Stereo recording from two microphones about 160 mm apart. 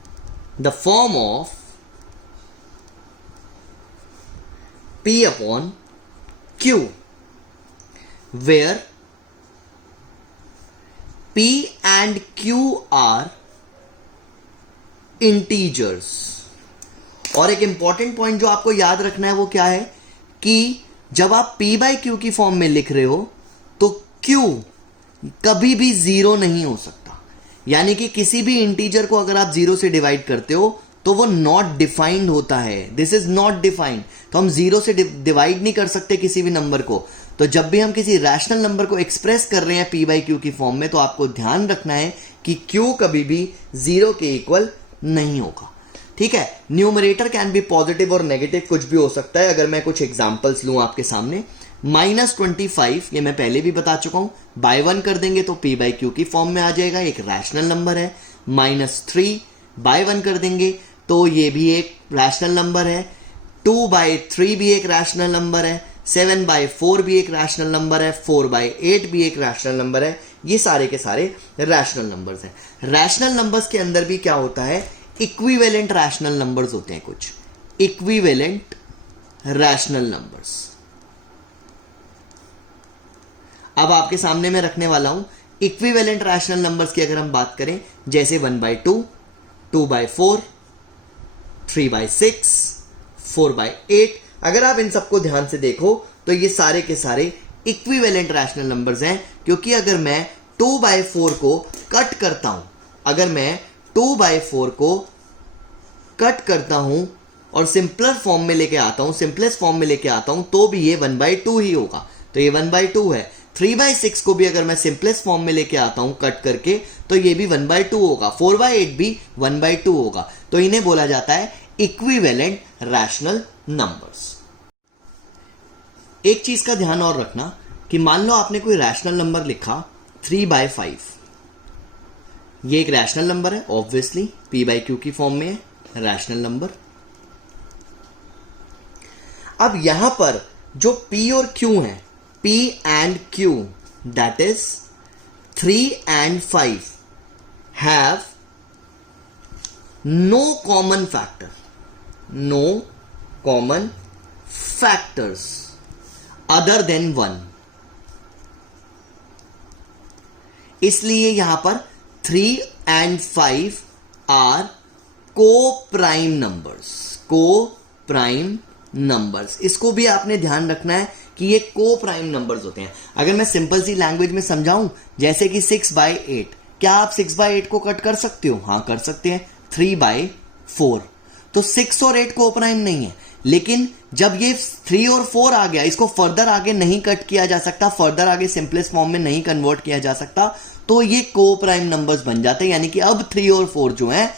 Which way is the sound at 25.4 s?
75° left (ahead or behind).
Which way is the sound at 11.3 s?
75° left (ahead or behind).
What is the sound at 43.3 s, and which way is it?
Speech, 90° left.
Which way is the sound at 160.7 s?
65° left (ahead or behind).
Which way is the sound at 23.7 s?
80° left.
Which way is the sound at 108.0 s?
65° left (ahead or behind).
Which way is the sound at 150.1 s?
90° left.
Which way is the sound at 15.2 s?
80° left.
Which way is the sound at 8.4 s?
80° left.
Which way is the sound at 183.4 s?
70° left (ahead or behind).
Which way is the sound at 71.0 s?
90° left.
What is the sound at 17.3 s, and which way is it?
Speech, 70° left (ahead or behind).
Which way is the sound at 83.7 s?
75° left (ahead or behind).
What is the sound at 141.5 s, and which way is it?
A woman's voice, 80° left.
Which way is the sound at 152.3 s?
90° left.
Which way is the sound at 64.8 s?
75° left (ahead or behind).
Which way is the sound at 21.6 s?
75° left (ahead or behind).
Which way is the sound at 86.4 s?
60° left (ahead or behind).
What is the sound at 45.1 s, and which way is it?
Speech, 55° left (ahead or behind).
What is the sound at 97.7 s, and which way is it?
Speech, 65° left (ahead or behind).